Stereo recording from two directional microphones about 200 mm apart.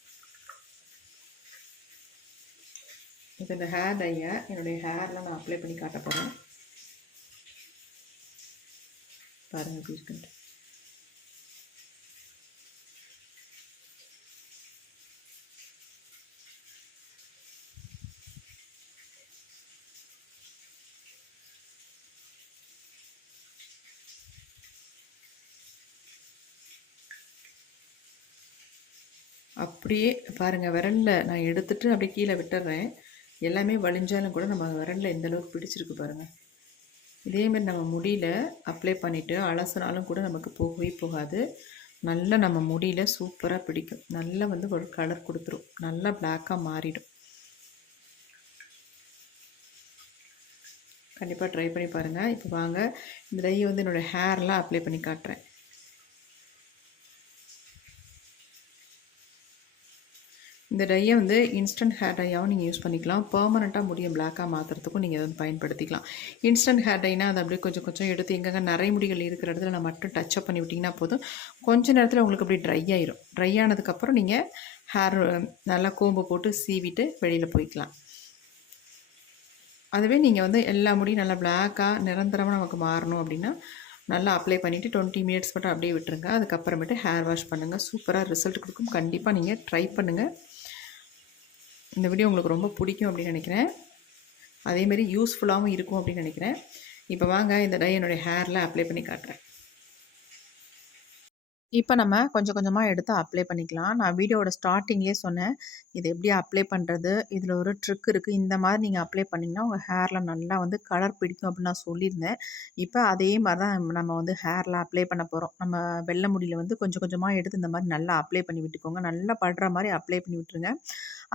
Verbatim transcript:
இப்போ இந்த ஹேர் டையை என்னுடைய ஹேரில் நான் அப்ளை பண்ணி காட்ட போகிறேன். பாருங்கள் எப்படி இருக்குன்ட்டு. அப்படியே பாருங்கள், விரலில் நான் எடுத்துகிட்டு அப்படியே கீழே விட்டுறேன். எல்லாமே வலிஞ்சாலும் கூட நம்ம விரலில் எந்த அளவுக்கு பிடிச்சிருக்கு பாருங்கள். இதேமாதிரி நம்ம முடியில் அப்ளை பண்ணிவிட்டு அலசினாலும் கூட நமக்கு போகவே போகாது. நல்லா நம்ம முடியில் சூப்பராக பிடிக்கும். நல்லா வந்து ஒரு கலர் கொடுத்துரும், நல்லா பிளாக்காக மாறிடும். கண்டிப்பாக ட்ரை பண்ணி பாருங்கள். இப்போ வாங்க இந்த டையை வந்து என்னோடய ஹேர்லாம் அப்ளை பண்ணி காட்டுறேன். இந்த டையை வந்து இன்ஸ்டன்ட் ஹேர் டையாகவும் நீங்கள் யூஸ் பண்ணிக்கலாம். பெர்மனெண்ட்டாக முடியை பிளாக்காக மாற்றுறதுக்கும் நீங்கள் அதை பயன்படுத்திக்கலாம். இன்ஸ்டன்ட் ஹேர் டைனா அதை அப்படியே கொஞ்சம் கொஞ்சம் எடுத்து எங்கெங்கே நிறைய முடிகள் இருக்கிற இடத்துல நான் மட்டும் டச்சப் பண்ணி விட்டிங்கன்னா போதும். கொஞ்சம் நேரத்தில் உங்களுக்கு அப்படி ட்ரை ஆயிரும். ட்ரை ஆனதுக்கப்புறம் நீங்கள் ஹேர் நல்லா கோம்பு போட்டு சீவிட்டு வெளியில் போய்க்கலாம். அதுவே நீங்கள் வந்து எல்லா முடியும் நல்லா பிளாக்காக நிரந்தரமாக நமக்கு மாறணும் அப்படின்னா நல்லா அப்ளை பண்ணிவிட்டு டுவெண்ட்டி மினிட்ஸ் மட்டும் அப்படியே விட்டுருங்க. அதுக்கப்புறமேட்டு ஹேர் வாஷ் பண்ணுங்கள். சூப்பராக ரிசல்ட் கொடுக்கும். கண்டிப்பாக நீங்கள் ட்ரை பண்ணுங்கள். இந்த வீடியோ உங்களுக்கு ரொம்ப பிடிக்கும் அப்படின்னு நினைக்கிறேன். அதேமாரி யூஸ்ஃபுல்லாகவும் இருக்கும் அப்படின்னு நினைக்கிறேன். இப்போ வாங்க இந்த டை என்னுடைய ஹேரில் அப்ளை பண்ணி காட்டுறேன். இப்போ நம்ம கொஞ்சம் கொஞ்சமாக எடுத்து அப்ளை பண்ணிக்கலாம். நான் வீடியோவோட ஸ்டார்டிங்லேயே சொன்னேன் இது எப்படி அப்ளை பண்ணுறது, இதில் ஒரு ட்ரிக் இருக்குது. இந்த மாதிரி நீங்கள் அப்ளை பண்ணிங்கன்னா உங்கள் ஹேரில் நல்லா வந்து கலர் பிடிக்கும் அப்படின்னு நான் சொல்லியிருந்தேன். இப்போ அதே மாதிரி தான் நம்ம வந்து ஹேரில் அப்ளை பண்ண போகிறோம். நம்ம வெள்ளை முடியில் வந்து கொஞ்சம் கொஞ்சமாக எடுத்து இந்த மாதிரி நல்லா அப்ளை பண்ணி விட்டுக்கோங்க. நல்லா படுற மாதிரி அப்ளை பண்ணி விட்டுருங்க.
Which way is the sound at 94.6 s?
55° left (ahead or behind).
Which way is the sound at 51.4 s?
50° left (ahead or behind).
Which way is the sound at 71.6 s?
55° left (ahead or behind).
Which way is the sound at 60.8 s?
50° left (ahead or behind).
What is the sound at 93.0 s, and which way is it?
Speech, 55° left (ahead or behind).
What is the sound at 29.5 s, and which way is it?
Speech, 55° left (ahead or behind).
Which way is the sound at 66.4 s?
55° left (ahead or behind).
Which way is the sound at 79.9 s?
60° left (ahead or behind).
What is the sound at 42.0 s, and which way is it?
Speech, 55° left (ahead or behind).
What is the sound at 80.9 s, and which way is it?
Speech, 55° left (ahead or behind).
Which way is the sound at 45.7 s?
50° left (ahead or behind).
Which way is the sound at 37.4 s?
55° left (ahead or behind).